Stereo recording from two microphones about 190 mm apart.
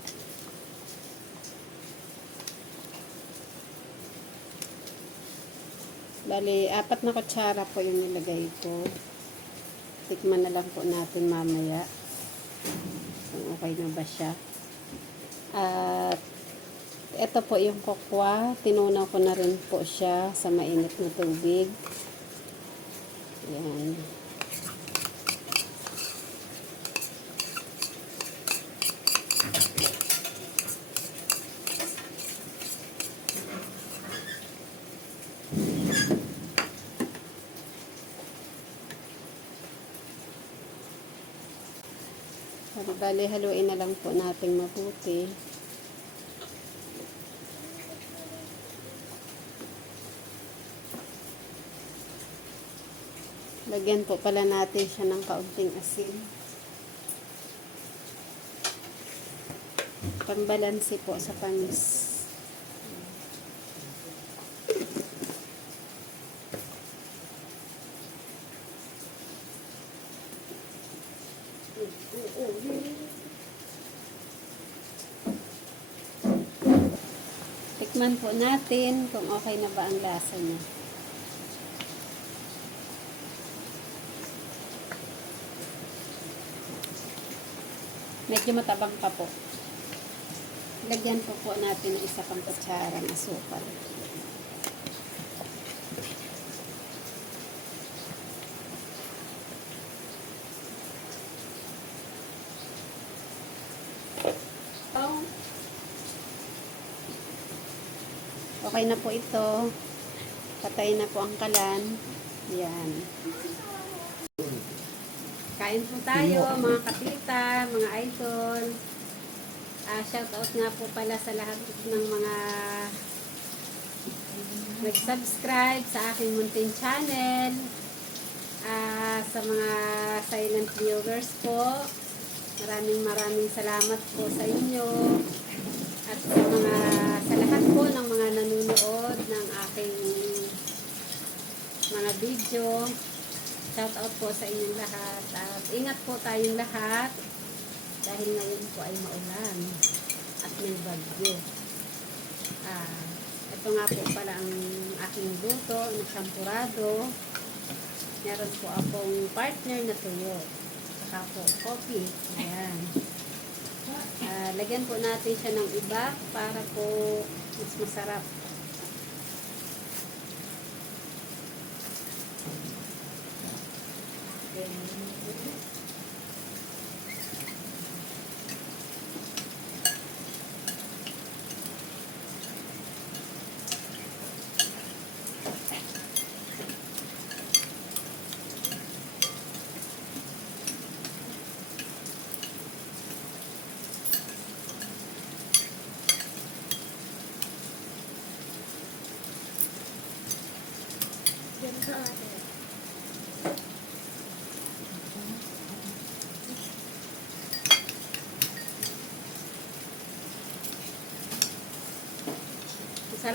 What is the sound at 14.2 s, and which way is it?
Speech, 5° left (ahead or behind).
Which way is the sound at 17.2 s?
25° left (ahead or behind).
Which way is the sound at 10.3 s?
20° left (ahead or behind).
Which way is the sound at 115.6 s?
Centre (ahead or behind).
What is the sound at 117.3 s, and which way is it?
Speech, centre (ahead or behind).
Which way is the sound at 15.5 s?
20° left (ahead or behind).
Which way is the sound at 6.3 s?
30° left (ahead or behind).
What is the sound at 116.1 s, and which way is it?
Speech, centre (ahead or behind).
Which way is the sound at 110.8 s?
5° right (ahead or behind).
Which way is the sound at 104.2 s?
40° right (ahead or behind).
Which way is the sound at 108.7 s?
5° right (ahead or behind).